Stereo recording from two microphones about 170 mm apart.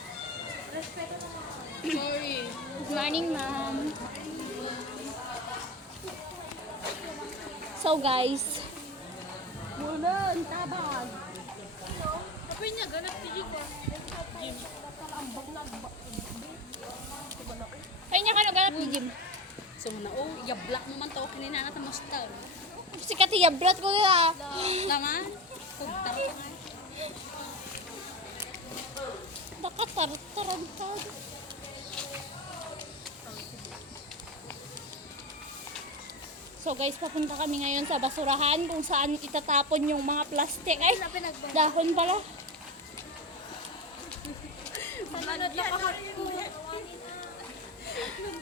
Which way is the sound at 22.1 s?
55° left (ahead or behind).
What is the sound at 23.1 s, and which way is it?
A child's voice, 40° right (ahead or behind).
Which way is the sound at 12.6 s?
80° left.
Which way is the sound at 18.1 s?
45° right (ahead or behind).